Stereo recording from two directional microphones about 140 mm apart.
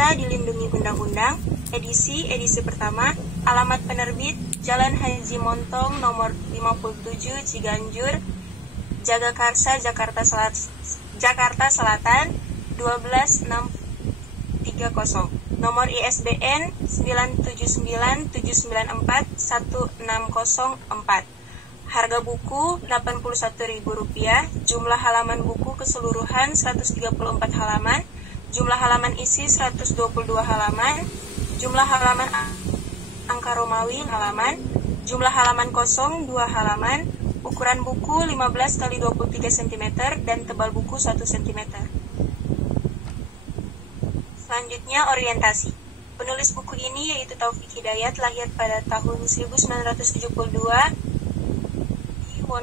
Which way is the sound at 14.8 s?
15° left (ahead or behind).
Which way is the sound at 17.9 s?
10° left (ahead or behind).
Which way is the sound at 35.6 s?
20° left (ahead or behind).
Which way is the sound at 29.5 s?
15° left (ahead or behind).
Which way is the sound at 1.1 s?
15° left (ahead or behind).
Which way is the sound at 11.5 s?
15° left (ahead or behind).